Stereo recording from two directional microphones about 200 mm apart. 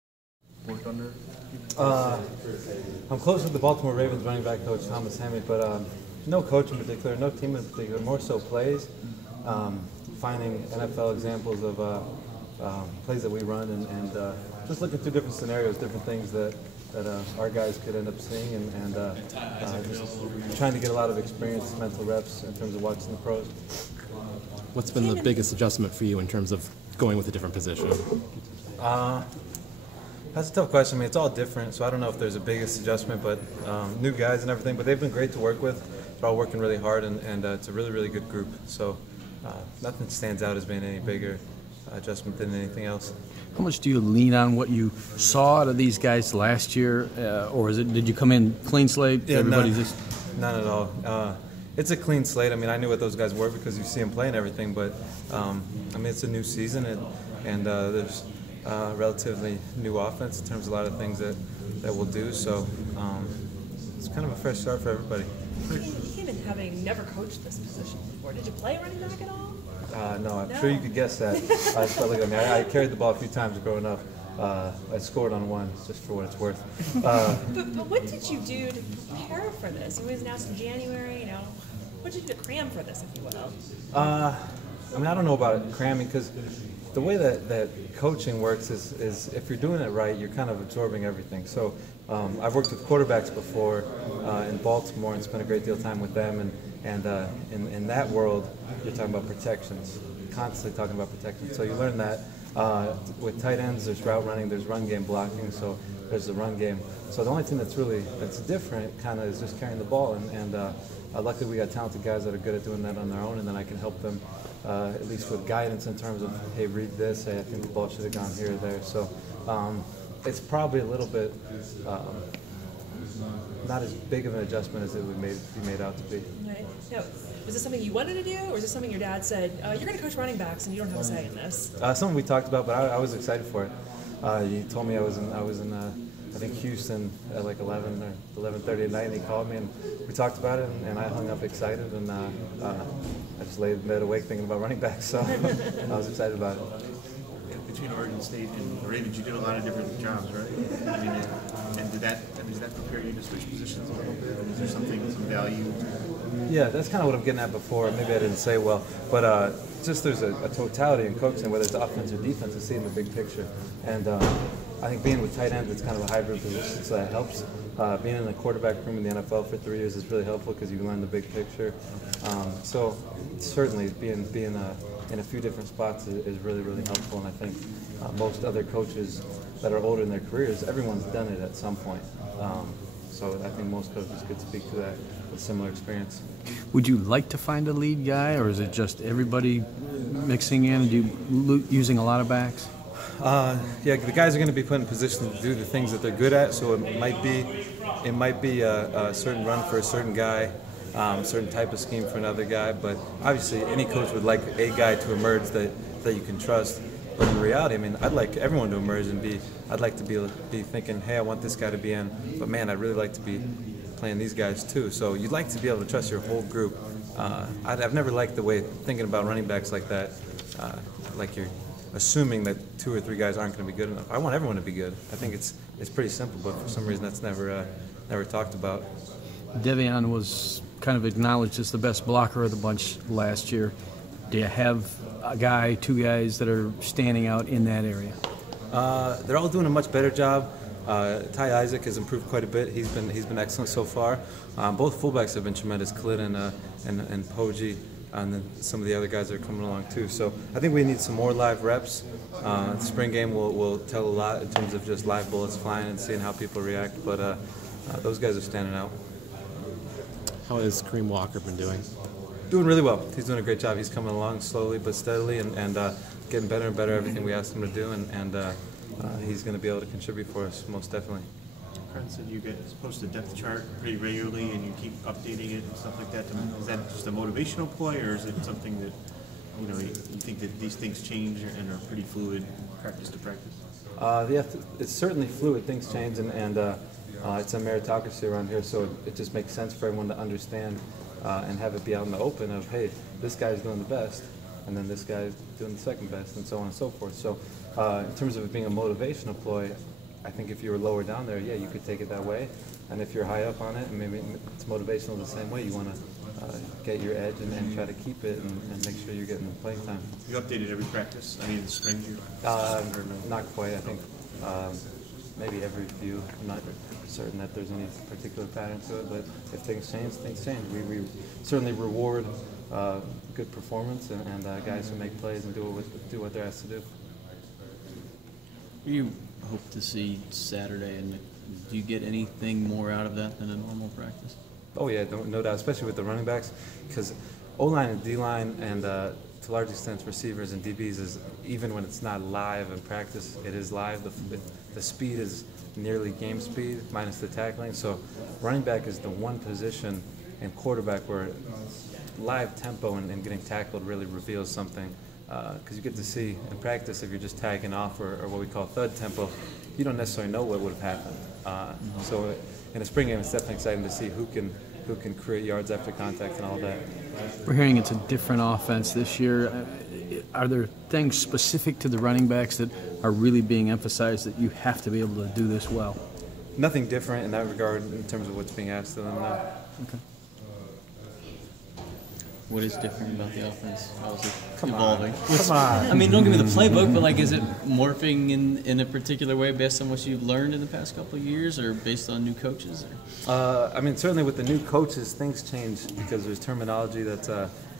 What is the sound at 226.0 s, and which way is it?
A man's voice, 5° right (ahead or behind).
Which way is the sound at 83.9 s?
5° right (ahead or behind).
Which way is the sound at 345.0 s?
5° right (ahead or behind).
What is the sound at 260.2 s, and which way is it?
Speech, 30° right (ahead or behind).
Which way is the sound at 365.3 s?
5° right (ahead or behind).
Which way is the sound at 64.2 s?
10° right (ahead or behind).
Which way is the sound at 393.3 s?
5° right (ahead or behind).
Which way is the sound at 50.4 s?
5° right (ahead or behind).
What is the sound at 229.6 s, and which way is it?
Speech, 20° left (ahead or behind).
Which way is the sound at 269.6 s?
5° right (ahead or behind).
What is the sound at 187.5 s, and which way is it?
Speech, 10° left (ahead or behind).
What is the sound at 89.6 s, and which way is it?
A man's voice, 5° right (ahead or behind).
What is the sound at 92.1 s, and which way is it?
A man's voice, 10° right (ahead or behind).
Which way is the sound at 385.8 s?
55° right (ahead or behind).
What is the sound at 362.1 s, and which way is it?
A man's voice, 5° right (ahead or behind).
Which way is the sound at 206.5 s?
5° right (ahead or behind).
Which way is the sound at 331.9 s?
50° right (ahead or behind).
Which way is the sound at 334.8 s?
5° right (ahead or behind).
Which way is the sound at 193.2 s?
Centre (ahead or behind).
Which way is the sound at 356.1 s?
5° right (ahead or behind).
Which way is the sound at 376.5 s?
5° right (ahead or behind).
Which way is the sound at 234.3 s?
15° left (ahead or behind).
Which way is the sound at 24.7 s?
35° right (ahead or behind).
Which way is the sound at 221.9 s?
5° right (ahead or behind).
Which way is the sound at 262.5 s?
5° right (ahead or behind).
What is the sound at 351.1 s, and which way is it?
A man's voice, 10° right (ahead or behind).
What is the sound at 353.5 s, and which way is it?
Speech, 5° right (ahead or behind).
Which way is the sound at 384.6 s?
15° right (ahead or behind).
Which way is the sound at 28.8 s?
5° right (ahead or behind).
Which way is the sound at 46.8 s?
15° left (ahead or behind).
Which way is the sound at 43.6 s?
20° left (ahead or behind).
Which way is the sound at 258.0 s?
10° right (ahead or behind).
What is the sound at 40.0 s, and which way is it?
Speech, 5° right (ahead or behind).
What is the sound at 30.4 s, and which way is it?
Speech, 5° right (ahead or behind).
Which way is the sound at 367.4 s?
15° left (ahead or behind).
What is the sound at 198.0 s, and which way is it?
A man's voice, 5° right (ahead or behind).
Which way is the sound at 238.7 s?
5° right (ahead or behind).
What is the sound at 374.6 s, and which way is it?
Speech, 15° left (ahead or behind).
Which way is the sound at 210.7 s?
5° right (ahead or behind).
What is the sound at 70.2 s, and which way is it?
A man's voice, 5° right (ahead or behind).